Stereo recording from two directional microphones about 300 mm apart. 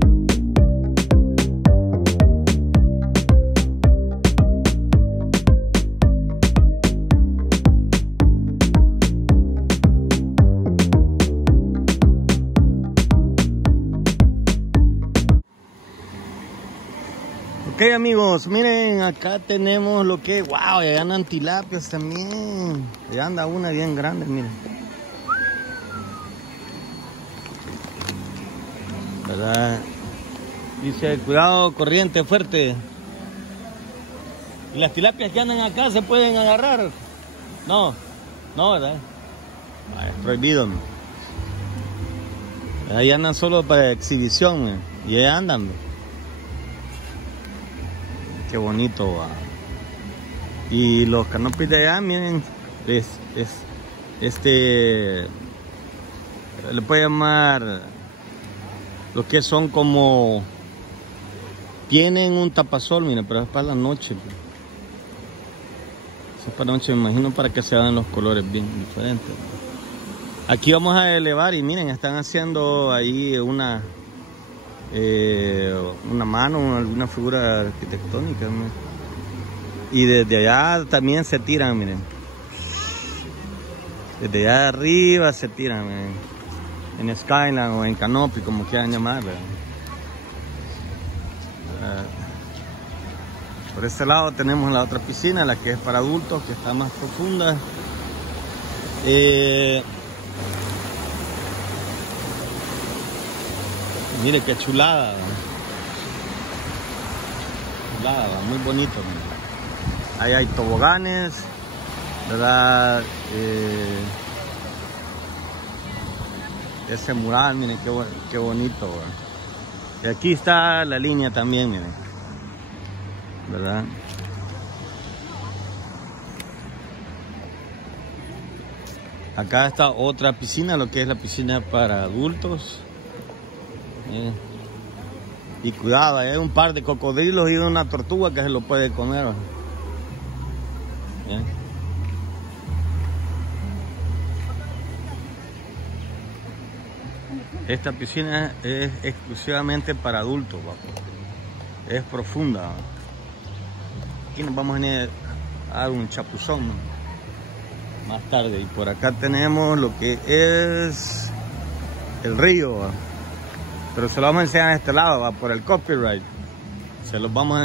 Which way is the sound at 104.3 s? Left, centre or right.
Centre.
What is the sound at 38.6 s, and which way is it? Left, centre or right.
Speech, centre.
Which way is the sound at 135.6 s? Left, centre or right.
Centre.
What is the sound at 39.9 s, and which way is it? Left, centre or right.
Speech, centre.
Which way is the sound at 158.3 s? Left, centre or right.
Centre.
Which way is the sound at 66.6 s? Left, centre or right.
Centre.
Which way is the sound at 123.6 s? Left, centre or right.
Centre.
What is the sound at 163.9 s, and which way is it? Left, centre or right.
Speech, centre.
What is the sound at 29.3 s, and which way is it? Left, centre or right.
Speech, centre.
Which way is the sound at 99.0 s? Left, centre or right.
Centre.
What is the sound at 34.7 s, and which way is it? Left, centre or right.
Speech, centre.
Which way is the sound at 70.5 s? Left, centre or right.
Centre.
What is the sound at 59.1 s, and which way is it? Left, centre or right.
A man's voice, centre.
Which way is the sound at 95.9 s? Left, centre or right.
Centre.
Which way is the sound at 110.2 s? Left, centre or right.
Centre.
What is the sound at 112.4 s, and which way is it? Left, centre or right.
Speech, centre.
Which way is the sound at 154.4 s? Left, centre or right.
Centre.